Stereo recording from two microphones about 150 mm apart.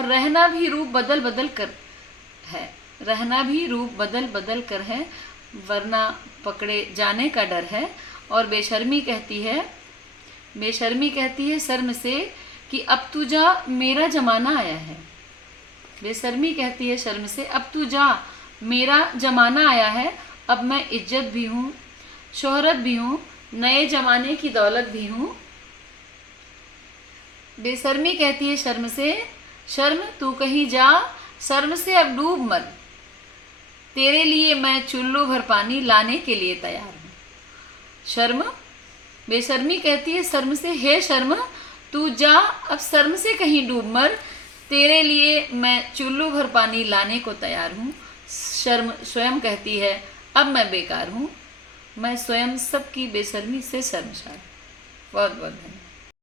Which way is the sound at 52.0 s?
45° right (ahead or behind).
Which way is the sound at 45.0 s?
45° right (ahead or behind).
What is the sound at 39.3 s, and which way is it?
Speech, 45° right (ahead or behind).